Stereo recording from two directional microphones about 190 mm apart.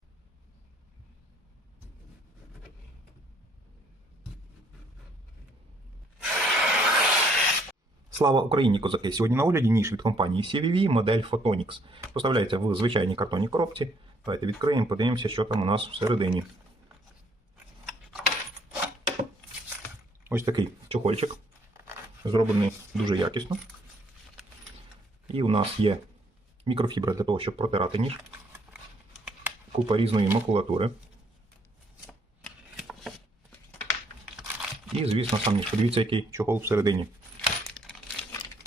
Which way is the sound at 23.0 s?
25° right (ahead or behind).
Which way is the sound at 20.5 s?
30° right (ahead or behind).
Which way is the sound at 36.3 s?
15° right (ahead or behind).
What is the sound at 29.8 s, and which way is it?
Speech, 30° right (ahead or behind).